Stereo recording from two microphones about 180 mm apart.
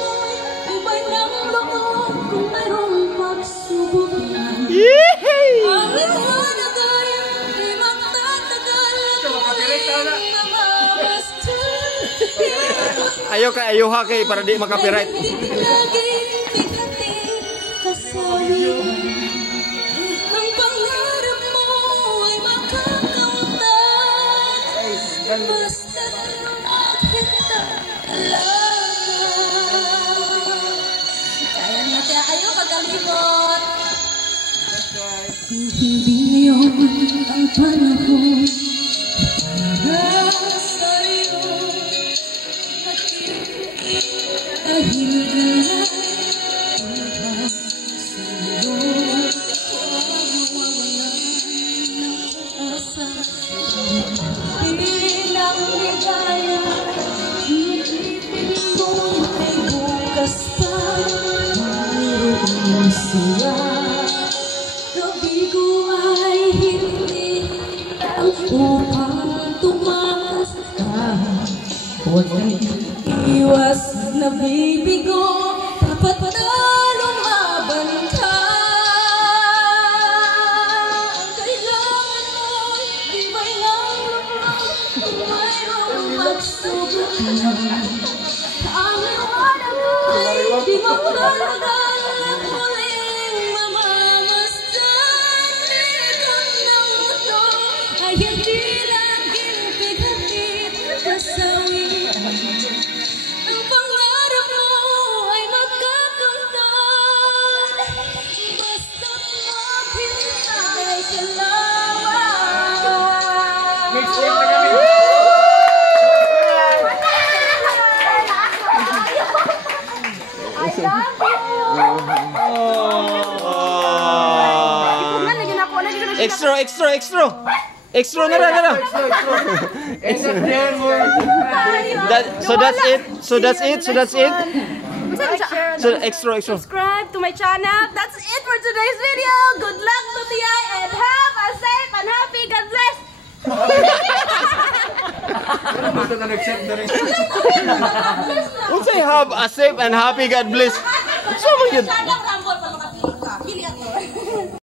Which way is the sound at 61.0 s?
Centre (ahead or behind).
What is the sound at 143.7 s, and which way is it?
A woman's voice, 5° right (ahead or behind).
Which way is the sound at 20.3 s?
50° right (ahead or behind).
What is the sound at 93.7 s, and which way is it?
Music, 45° right (ahead or behind).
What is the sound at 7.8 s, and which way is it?
Music, 65° right (ahead or behind).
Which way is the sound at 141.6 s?
20° left (ahead or behind).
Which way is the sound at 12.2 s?
35° right (ahead or behind).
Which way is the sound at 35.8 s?
65° right (ahead or behind).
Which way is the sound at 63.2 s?
20° left (ahead or behind).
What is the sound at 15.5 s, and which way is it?
Music, 55° right (ahead or behind).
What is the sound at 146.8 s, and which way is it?
Speech, 5° left (ahead or behind).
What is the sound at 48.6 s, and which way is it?
Music, 55° right (ahead or behind).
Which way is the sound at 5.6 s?
40° right (ahead or behind).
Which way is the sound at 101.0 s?
70° right (ahead or behind).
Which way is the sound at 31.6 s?
65° right (ahead or behind).